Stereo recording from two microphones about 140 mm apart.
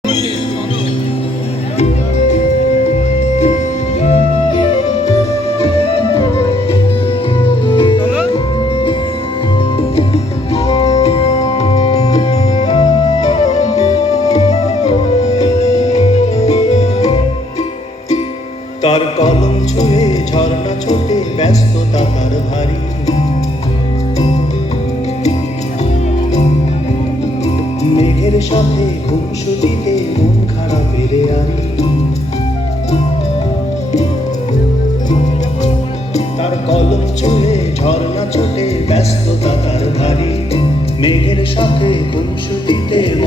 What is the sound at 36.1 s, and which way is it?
Music, 50° left (ahead or behind).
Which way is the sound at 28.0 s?
45° left (ahead or behind).